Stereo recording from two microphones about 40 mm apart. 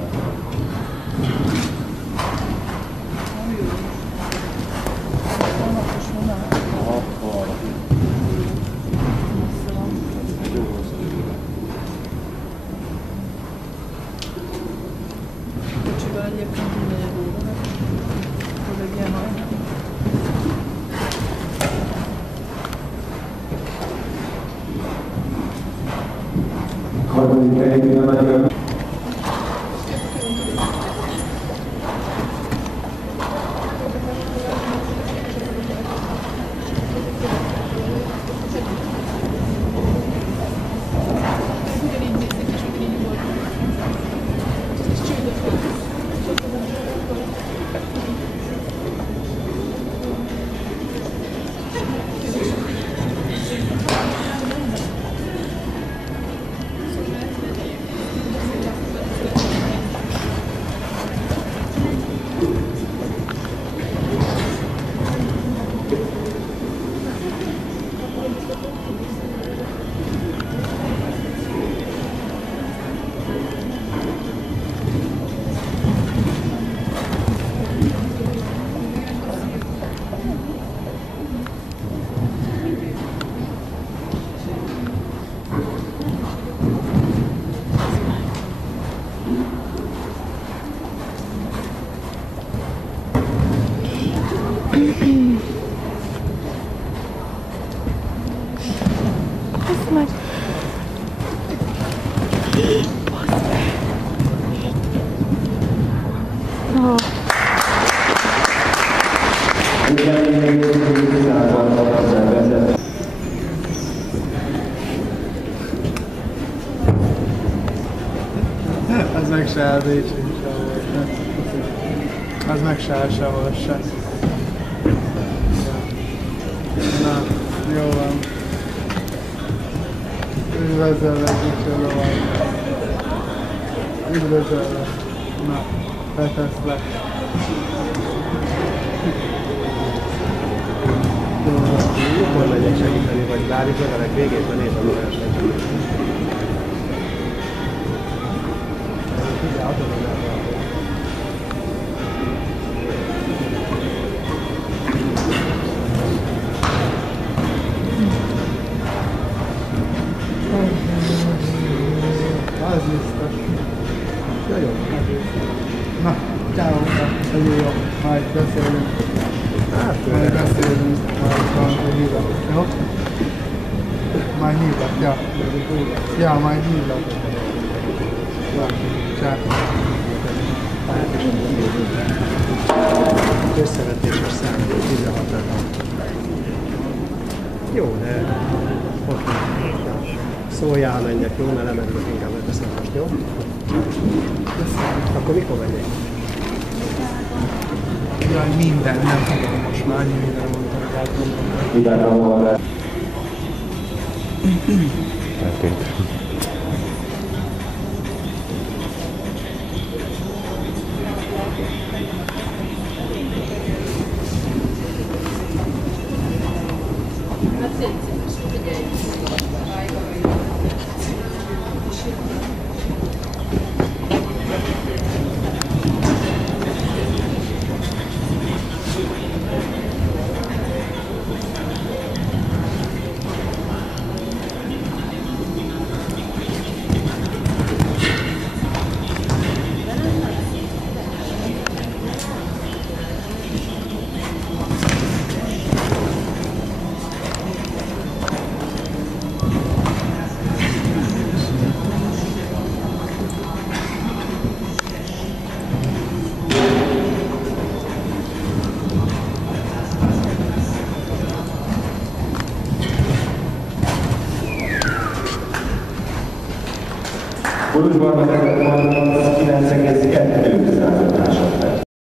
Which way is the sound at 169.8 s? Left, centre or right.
Centre.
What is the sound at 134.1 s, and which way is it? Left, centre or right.
Speech, centre.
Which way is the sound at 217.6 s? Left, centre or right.
Centre.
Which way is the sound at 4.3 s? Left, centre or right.
Centre.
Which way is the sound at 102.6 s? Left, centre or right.
Centre.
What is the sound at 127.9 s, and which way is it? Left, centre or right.
Speech, centre.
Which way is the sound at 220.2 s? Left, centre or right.
Centre.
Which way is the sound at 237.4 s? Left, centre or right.
Centre.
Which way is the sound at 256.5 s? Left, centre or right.
Centre.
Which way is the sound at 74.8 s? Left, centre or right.
Centre.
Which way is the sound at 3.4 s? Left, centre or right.
Centre.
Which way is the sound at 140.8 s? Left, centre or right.
Centre.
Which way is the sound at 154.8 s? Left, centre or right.
Centre.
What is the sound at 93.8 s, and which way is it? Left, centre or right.
Clip-clop, centre.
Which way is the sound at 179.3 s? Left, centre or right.
Centre.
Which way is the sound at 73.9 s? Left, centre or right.
Centre.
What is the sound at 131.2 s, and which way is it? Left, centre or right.
Speech, centre.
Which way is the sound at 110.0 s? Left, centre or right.
Centre.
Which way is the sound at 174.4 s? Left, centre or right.
Centre.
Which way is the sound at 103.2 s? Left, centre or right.
Centre.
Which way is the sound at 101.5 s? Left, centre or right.
Centre.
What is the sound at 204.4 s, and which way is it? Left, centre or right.
Speech, centre.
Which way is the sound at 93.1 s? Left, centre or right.
Centre.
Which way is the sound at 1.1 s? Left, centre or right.
Centre.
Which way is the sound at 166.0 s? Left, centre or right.
Centre.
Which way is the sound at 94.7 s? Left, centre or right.
Centre.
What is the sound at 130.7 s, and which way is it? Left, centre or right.
Speech, centre.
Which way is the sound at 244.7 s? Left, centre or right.
Centre.